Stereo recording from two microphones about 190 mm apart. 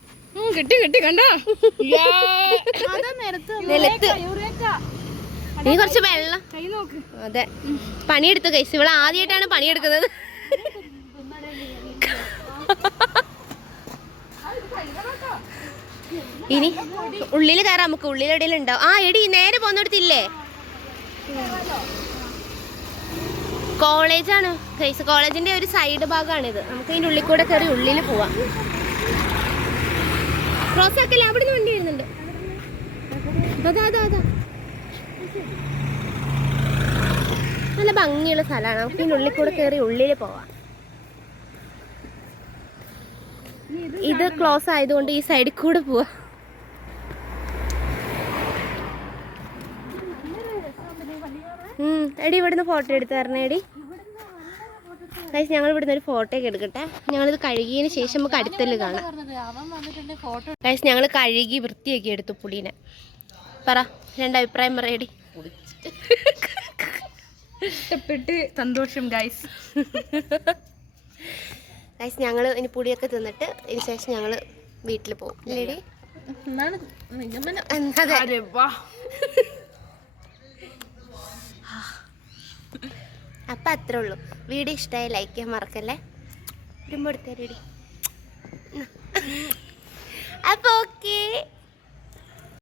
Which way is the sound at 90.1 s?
15° right (ahead or behind).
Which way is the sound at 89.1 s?
45° right (ahead or behind).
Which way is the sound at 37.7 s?
25° right (ahead or behind).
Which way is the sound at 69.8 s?
20° right (ahead or behind).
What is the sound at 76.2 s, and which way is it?
Speech, 55° right (ahead or behind).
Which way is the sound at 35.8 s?
35° right (ahead or behind).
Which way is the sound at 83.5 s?
Centre (ahead or behind).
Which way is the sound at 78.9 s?
30° right (ahead or behind).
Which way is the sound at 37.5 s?
55° left (ahead or behind).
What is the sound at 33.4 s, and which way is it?
Speech, 50° right (ahead or behind).